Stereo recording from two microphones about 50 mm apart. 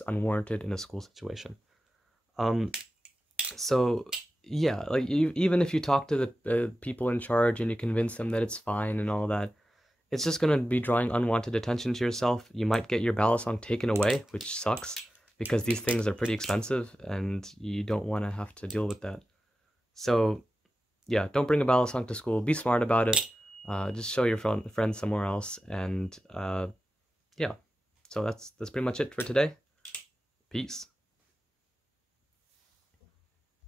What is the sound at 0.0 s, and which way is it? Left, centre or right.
Speech, left.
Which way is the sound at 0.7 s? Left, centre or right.
Centre.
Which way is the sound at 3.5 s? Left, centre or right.
Centre.